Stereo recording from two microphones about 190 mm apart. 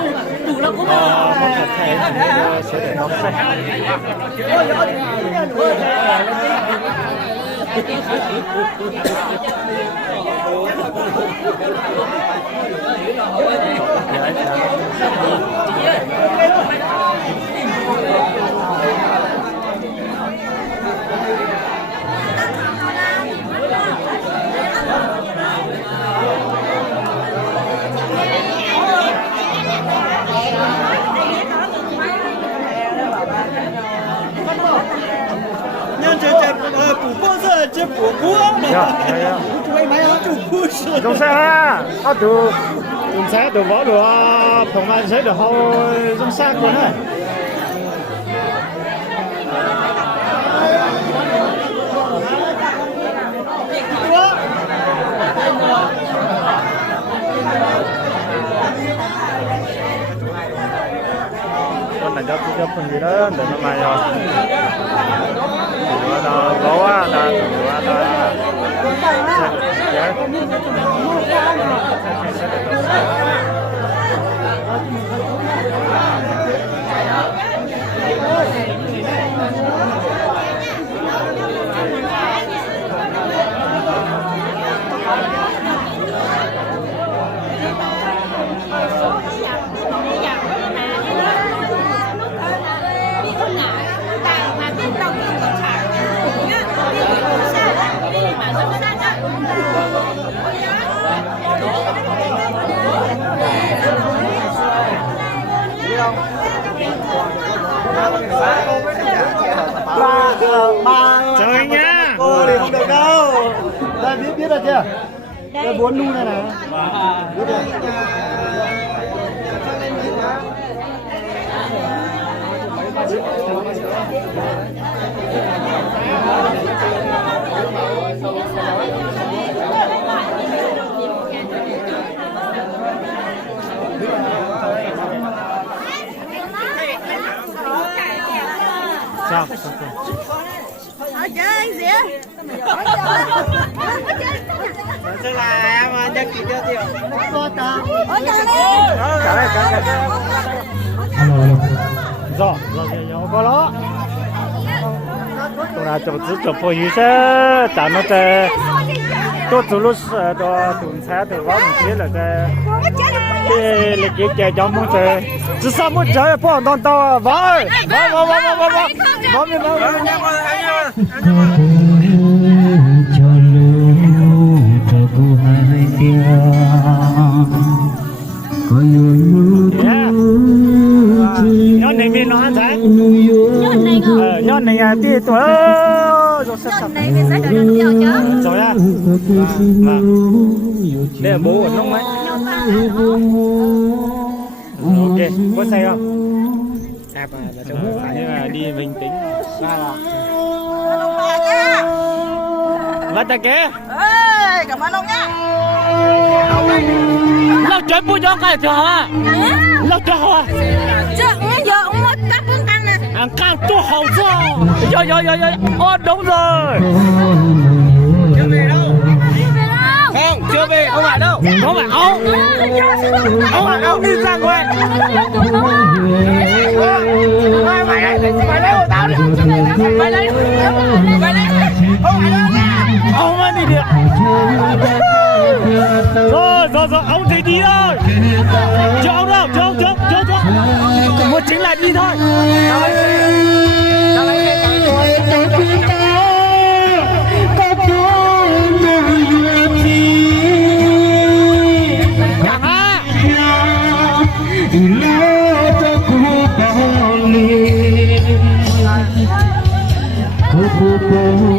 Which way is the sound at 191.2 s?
55° left (ahead or behind).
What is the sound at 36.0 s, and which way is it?
Chatter, 65° right (ahead or behind).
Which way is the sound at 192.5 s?
15° right (ahead or behind).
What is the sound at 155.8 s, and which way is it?
Speech, 15° left (ahead or behind).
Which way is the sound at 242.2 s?
55° left (ahead or behind).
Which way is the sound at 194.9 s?
45° left (ahead or behind).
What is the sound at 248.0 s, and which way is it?
Music, 30° left (ahead or behind).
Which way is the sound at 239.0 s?
35° left (ahead or behind).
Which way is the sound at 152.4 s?
30° left (ahead or behind).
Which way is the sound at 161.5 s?
25° right (ahead or behind).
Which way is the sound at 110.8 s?
30° left (ahead or behind).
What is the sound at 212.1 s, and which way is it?
Music, 45° right (ahead or behind).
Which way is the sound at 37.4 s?
40° right (ahead or behind).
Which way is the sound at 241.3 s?
25° left (ahead or behind).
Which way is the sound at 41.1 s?
10° left (ahead or behind).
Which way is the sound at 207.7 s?
30° right (ahead or behind).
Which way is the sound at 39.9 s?
60° right (ahead or behind).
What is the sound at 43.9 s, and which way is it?
Speech, 45° left (ahead or behind).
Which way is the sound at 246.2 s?
30° left (ahead or behind).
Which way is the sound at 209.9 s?
40° right (ahead or behind).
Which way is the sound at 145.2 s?
50° left (ahead or behind).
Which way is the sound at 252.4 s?
25° left (ahead or behind).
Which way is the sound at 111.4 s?
55° left (ahead or behind).